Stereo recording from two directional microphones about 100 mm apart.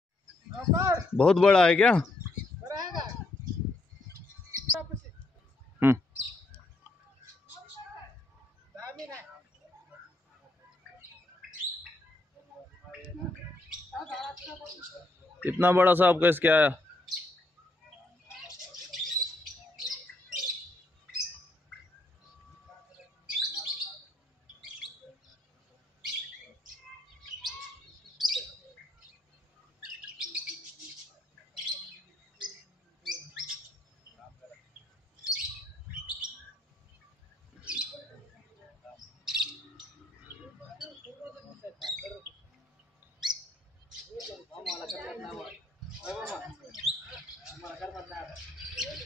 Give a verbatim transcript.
बहुत बड़ा है क्या? हम्म इतना बड़ा सा आपका इसके आया?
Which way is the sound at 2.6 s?
40° right (ahead or behind).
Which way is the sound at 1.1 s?
5° left (ahead or behind).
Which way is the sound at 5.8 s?
20° right (ahead or behind).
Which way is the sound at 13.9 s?
Centre (ahead or behind).